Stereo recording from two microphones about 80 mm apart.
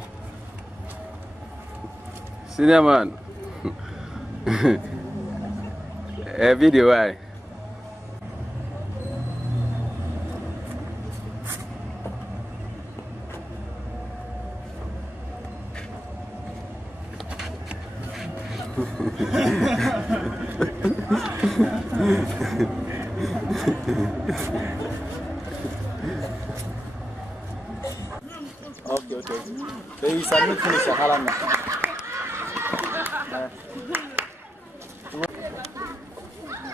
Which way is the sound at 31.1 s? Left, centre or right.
Right.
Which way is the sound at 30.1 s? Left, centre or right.
Centre.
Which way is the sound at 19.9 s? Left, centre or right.
Centre.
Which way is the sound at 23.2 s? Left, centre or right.
Centre.